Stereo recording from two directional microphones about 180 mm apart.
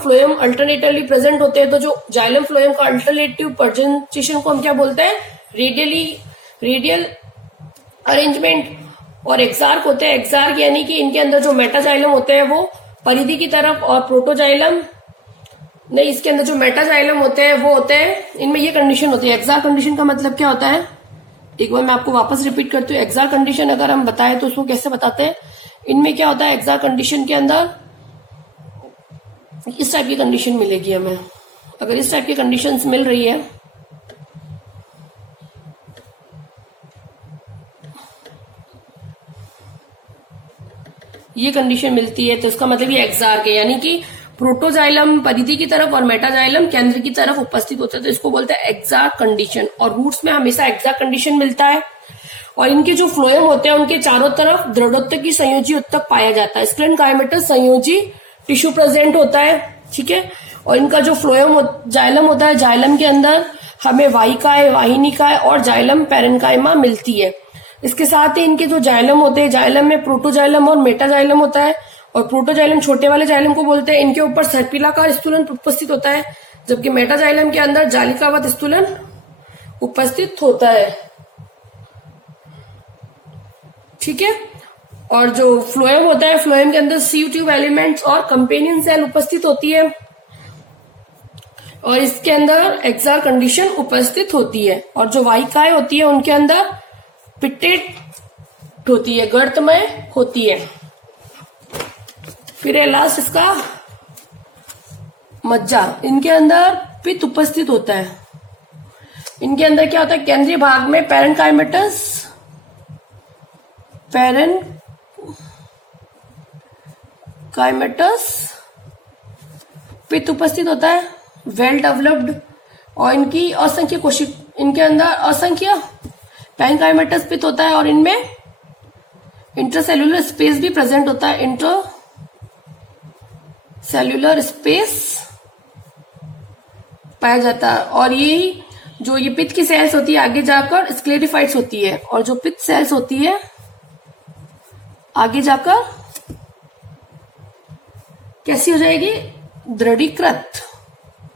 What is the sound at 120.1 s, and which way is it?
A woman's voice, 5° right (ahead or behind).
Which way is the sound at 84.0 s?
50° right (ahead or behind).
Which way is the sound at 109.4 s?
Centre (ahead or behind).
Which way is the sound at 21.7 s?
35° right (ahead or behind).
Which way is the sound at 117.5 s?
5° right (ahead or behind).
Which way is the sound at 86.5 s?
50° right (ahead or behind).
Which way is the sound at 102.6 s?
40° right (ahead or behind).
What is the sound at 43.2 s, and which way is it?
A woman's voice, 55° right (ahead or behind).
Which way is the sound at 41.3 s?
35° right (ahead or behind).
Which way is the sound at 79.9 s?
55° right (ahead or behind).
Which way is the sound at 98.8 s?
30° right (ahead or behind).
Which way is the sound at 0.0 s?
35° right (ahead or behind).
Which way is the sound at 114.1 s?
5° right (ahead or behind).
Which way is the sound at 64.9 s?
40° right (ahead or behind).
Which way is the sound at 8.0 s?
40° right (ahead or behind).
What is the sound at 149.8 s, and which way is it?
A woman's voice, centre (ahead or behind).